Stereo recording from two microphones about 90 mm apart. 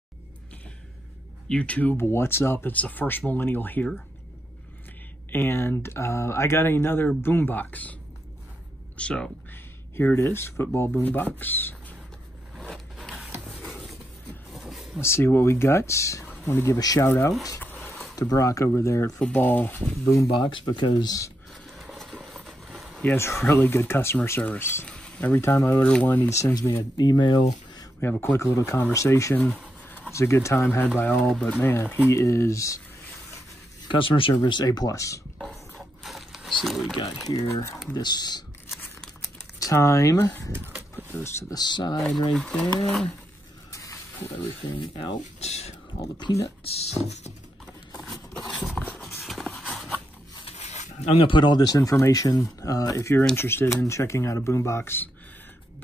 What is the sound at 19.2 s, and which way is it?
Speech, 20° left (ahead or behind).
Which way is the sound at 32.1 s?
30° left (ahead or behind).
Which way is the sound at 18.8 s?
30° left (ahead or behind).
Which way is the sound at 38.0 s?
55° left (ahead or behind).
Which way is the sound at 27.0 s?
50° left (ahead or behind).